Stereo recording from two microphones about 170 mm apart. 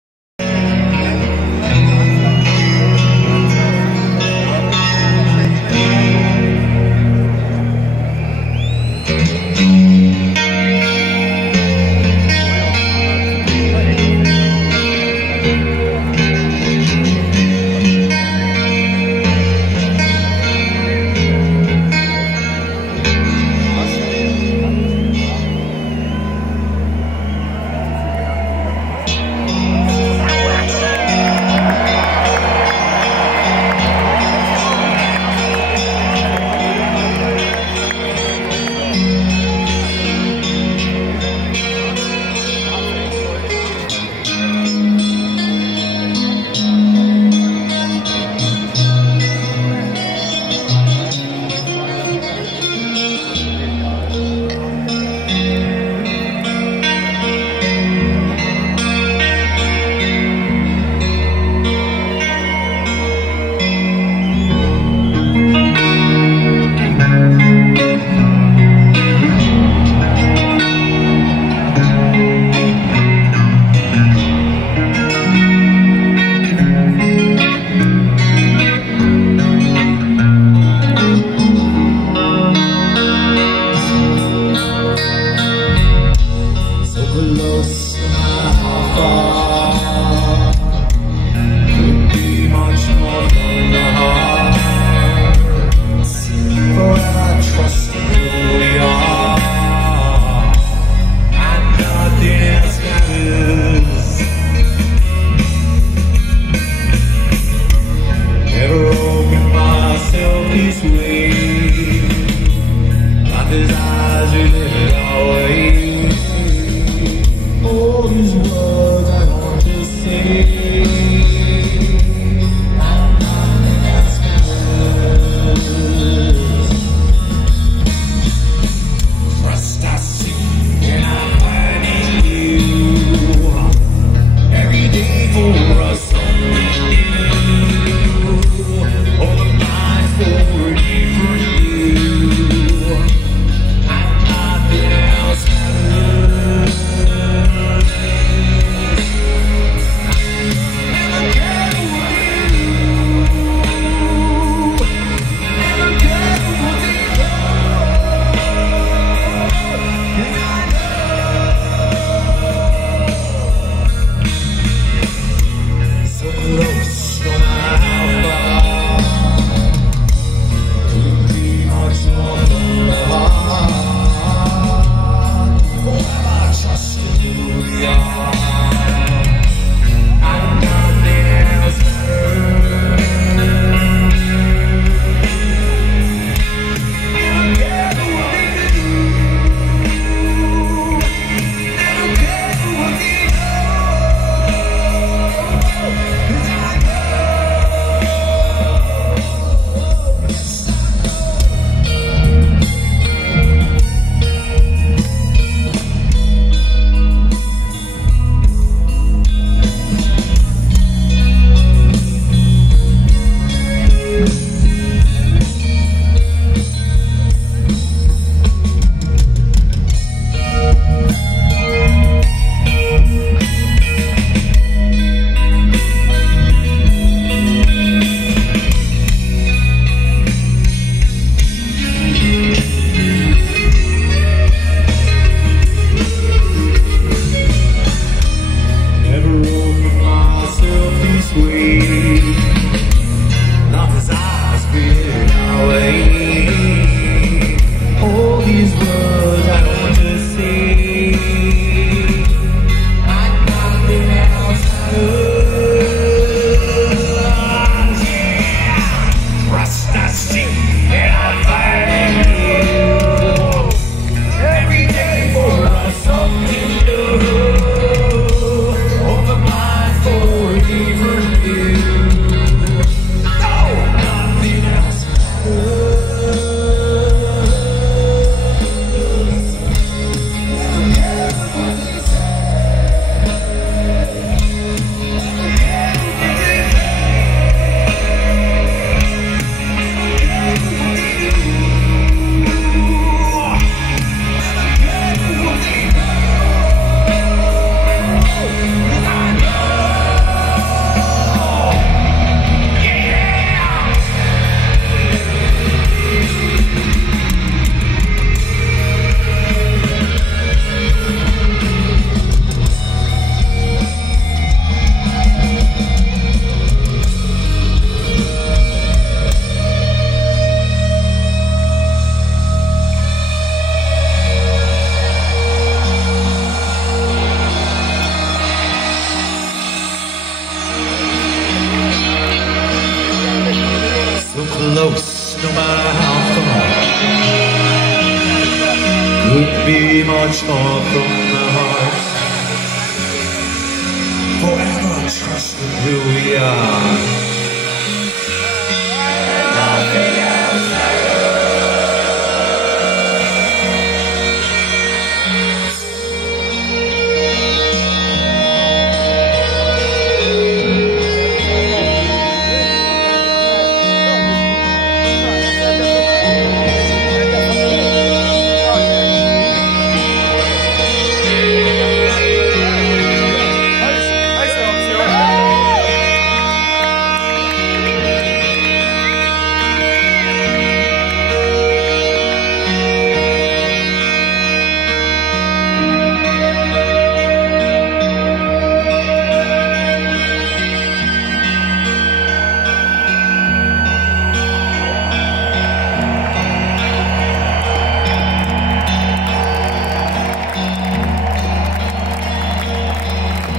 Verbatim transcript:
Close, no matter how far, could be much more from the heart. Forever trusting who we are. Nothing else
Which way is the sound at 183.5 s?
50° left (ahead or behind).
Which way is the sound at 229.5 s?
90° left.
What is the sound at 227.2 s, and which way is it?
Music, 35° left (ahead or behind).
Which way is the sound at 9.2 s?
60° left (ahead or behind).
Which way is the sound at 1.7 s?
30° left (ahead or behind).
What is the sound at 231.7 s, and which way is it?
Music, 60° left (ahead or behind).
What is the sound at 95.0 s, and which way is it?
Music, 30° left (ahead or behind).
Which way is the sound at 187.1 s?
40° left (ahead or behind).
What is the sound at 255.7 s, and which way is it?
Music, 35° left (ahead or behind).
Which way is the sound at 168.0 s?
40° left (ahead or behind).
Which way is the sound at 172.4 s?
25° left (ahead or behind).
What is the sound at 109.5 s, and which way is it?
Music, 40° left (ahead or behind).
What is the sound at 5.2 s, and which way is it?
Music, 35° left (ahead or behind).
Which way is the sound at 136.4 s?
35° left (ahead or behind).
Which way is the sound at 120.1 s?
30° left (ahead or behind).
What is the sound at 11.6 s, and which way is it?
Music, 60° left (ahead or behind).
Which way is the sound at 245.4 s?
30° left (ahead or behind).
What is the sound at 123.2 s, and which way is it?
Music, 30° left (ahead or behind).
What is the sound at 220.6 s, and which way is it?
Music, 30° left (ahead or behind).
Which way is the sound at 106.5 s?
40° left (ahead or behind).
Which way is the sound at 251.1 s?
35° left (ahead or behind).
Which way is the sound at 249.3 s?
30° left (ahead or behind).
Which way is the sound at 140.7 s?
35° left (ahead or behind).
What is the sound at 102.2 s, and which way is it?
Music, 40° left (ahead or behind).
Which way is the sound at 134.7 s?
30° left (ahead or behind).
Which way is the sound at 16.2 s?
40° left (ahead or behind).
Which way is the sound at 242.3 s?
10° right (ahead or behind).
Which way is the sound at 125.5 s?
30° left (ahead or behind).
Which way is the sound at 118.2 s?
30° left (ahead or behind).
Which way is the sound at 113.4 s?
30° left (ahead or behind).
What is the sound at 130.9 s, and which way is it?
Music, 35° left (ahead or behind).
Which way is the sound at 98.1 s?
30° left (ahead or behind).